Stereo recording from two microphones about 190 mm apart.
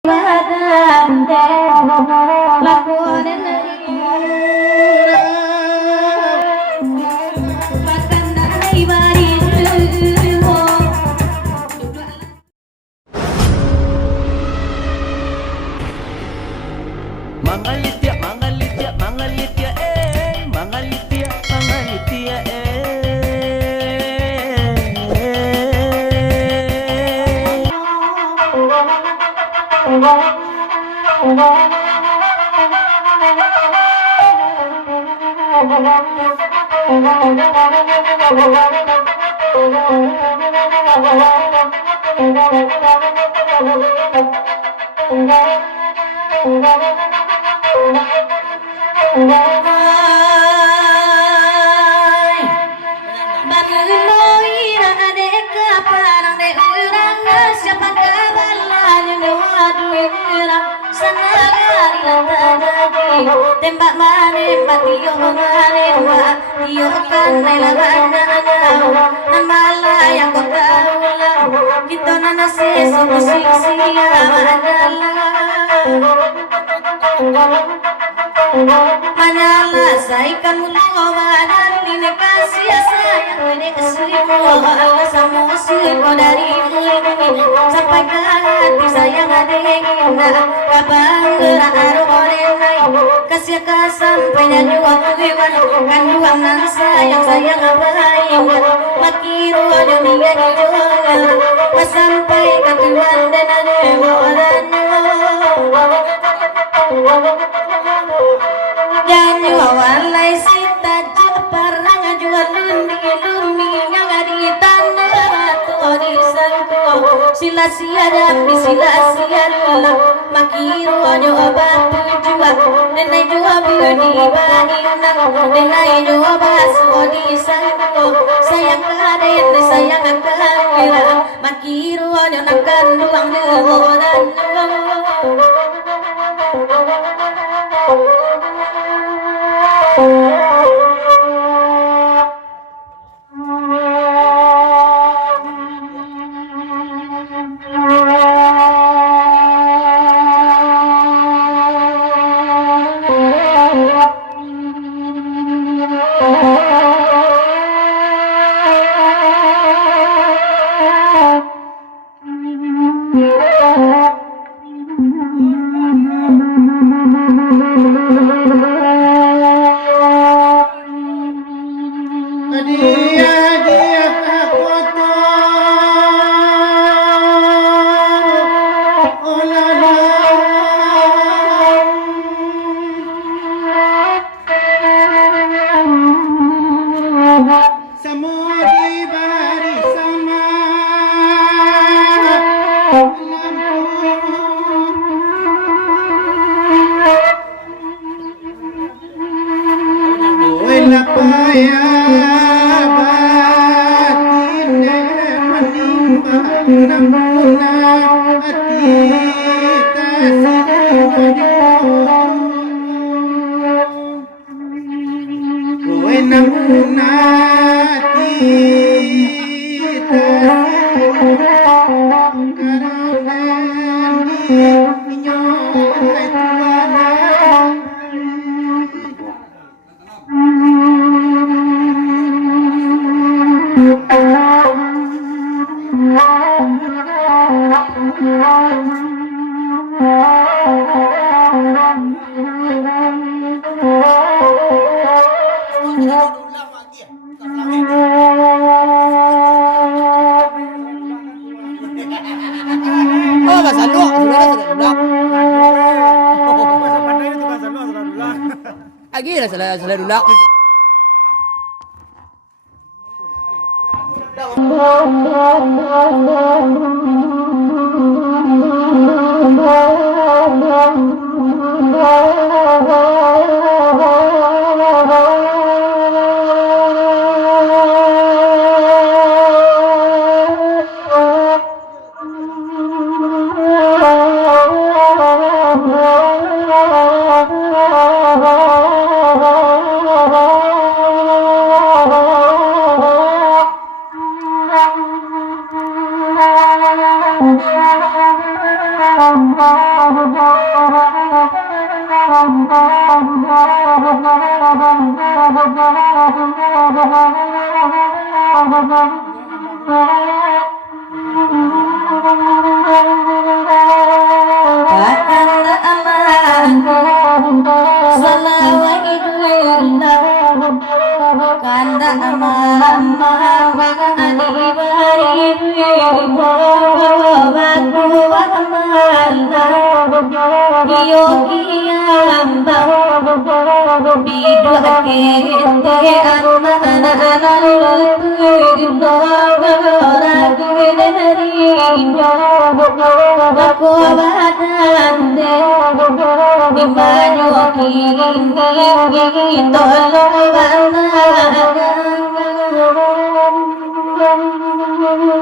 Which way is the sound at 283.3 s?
25° left (ahead or behind).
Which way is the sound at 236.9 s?
50° left (ahead or behind).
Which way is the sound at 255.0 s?
45° left (ahead or behind).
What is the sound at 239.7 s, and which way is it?
Flute, 50° left (ahead or behind).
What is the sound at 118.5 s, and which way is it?
Music, 30° left (ahead or behind).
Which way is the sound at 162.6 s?
45° left (ahead or behind).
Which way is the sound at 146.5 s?
45° left (ahead or behind).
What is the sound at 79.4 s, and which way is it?
Music, 40° left (ahead or behind).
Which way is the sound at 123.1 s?
30° left (ahead or behind).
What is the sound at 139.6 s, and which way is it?
Music, 30° left (ahead or behind).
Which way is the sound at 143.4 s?
40° left (ahead or behind).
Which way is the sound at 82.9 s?
40° left (ahead or behind).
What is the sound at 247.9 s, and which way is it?
Wind instrument, 45° left (ahead or behind).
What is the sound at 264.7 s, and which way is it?
French horn, 25° left (ahead or behind).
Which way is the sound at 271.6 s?
25° left (ahead or behind).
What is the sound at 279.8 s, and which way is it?
Wind instrument, 25° left (ahead or behind).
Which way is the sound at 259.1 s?
15° right (ahead or behind).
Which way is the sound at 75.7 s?
35° left (ahead or behind).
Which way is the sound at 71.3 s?
35° left (ahead or behind).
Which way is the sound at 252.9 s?
45° left (ahead or behind).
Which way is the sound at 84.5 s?
40° left (ahead or behind).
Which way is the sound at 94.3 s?
35° left (ahead or behind).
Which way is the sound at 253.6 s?
20° right (ahead or behind).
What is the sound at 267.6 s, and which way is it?
Music, 25° left (ahead or behind).